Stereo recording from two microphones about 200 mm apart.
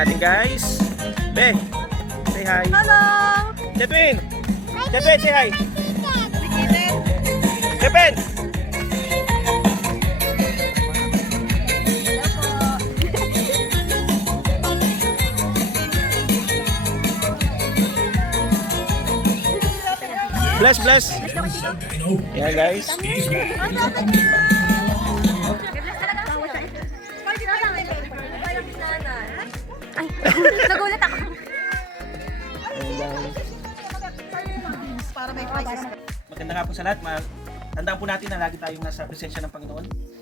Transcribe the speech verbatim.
Ating guys. Be, say hi. Hello. Jetwin. Jetwin, say hi. Jetwin. Bless, bless. Yan guys. Ay, nagulat ako. Magandang hapon sa lahat. Tandaan po natin na lagi tayong nasa presensya ng Panginoon.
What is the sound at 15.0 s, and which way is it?
Music, 55° left (ahead or behind).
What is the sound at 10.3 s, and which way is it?
Music, 50° right (ahead or behind).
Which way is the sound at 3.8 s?
25° left (ahead or behind).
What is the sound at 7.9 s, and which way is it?
Speech, 5° left (ahead or behind).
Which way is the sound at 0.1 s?
20° left (ahead or behind).